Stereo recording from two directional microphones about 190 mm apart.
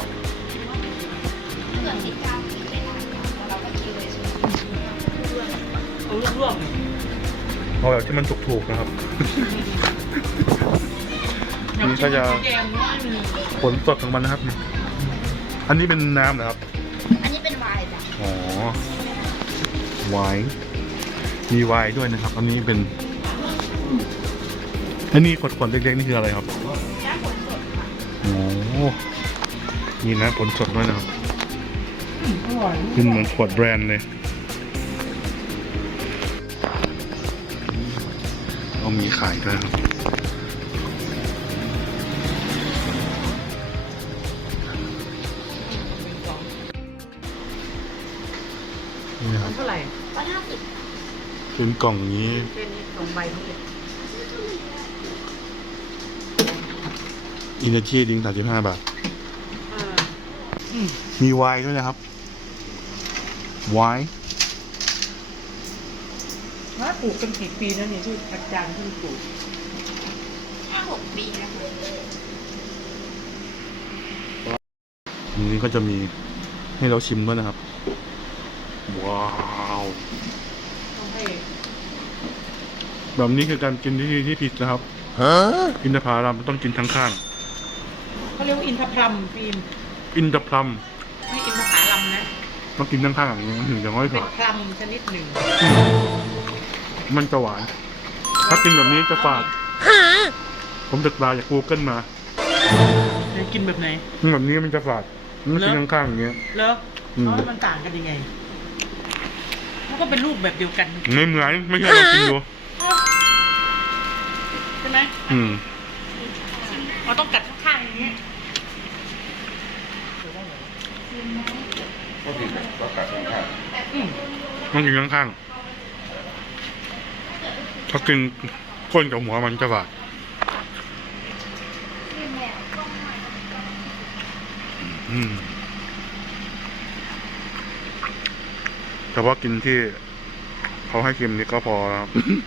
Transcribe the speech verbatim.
เกิดติดกาวติดไม่ได้เราก็คิวเลยใช่ไหมเอาเรื่องร่วงเอาแบบที่มันถูกๆนะครับนี่ก็จะผลสดของมันนะครับอันนี้เป็นน้ำนะครับอันนี้เป็นไวน์จ้ะอ๋อไวน์มีไวน์ด้วยนะครับอันนี้เป็นอันนี้ขวดๆเล็กๆนี่คืออะไรครับน้ำผลสดค่ะโอ้มีน้ำผลสดด้วยนะครับเป็นเหมือนขวดแบรนด์เลยเอามีขายด้วยครับนี่ครับเท่าไหร่ร้อยห้าสิบเป็นกล่องนี้เป็นสองใบทั้งหมดอินเนอร์จีดิ้งสามสิบห้าบาทมีไวน์ด้วยนะครับไวน์ว่าปลูกเป็นกี่ปีแล้วเนี่ยที่อาจารย์ที่ปลูกห้าหกปีแล้วอันนี้ก็จะมีให้เราชิมด้วยนะครับว้าวแบบนี้คือการกินที่ที่ผิดนะครับฮะอินทผลัมต้องกินทั้งข้างเขาเรียกว่าอินทผลัมฟิล์มอินทผลัมไม่อินทผลัมนะต้องกินทั้งข้างอย่างนี้ถึงจะไม่ผิดเป็นผลัมชนิดหนึ่งมันจะหวานถ้ากินแบบนี้จะฝาดผมศึกษาจาก Google มากินแบบไหนแบบนี้มันจะฝาดมันกินทั้งข้างอย่างเงี้ยแล้วมันต่างกันยังไงมันก็เป็นรูปแบบเดียวกันไม่เหมือนไม่ใช่เรากินดูใช่ไหมอืมเราต้องกัดข้างๆอย่างนี้ต้องกินต้องกัดข้างๆต้องกินข้างๆถ้ากินก้นกับหัวมันจะบาดอืมแต่ว่ากินที่เขาให้กินนี่ก็พอแล้ว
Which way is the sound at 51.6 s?
25° left (ahead or behind).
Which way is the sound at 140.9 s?
15° left (ahead or behind).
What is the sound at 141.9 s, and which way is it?
Speech, 20° left (ahead or behind).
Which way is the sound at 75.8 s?
15° left (ahead or behind).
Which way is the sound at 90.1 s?
5° left (ahead or behind).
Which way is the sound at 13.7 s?
15° left (ahead or behind).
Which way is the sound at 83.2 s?
5° left (ahead or behind).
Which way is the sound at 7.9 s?
15° left (ahead or behind).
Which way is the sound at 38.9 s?
20° left (ahead or behind).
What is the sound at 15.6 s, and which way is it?
Speech, 15° left (ahead or behind).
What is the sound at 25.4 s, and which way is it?
Speech, 15° left (ahead or behind).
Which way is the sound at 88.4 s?
60° left (ahead or behind).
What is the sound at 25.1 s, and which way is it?
Speech, centre (ahead or behind).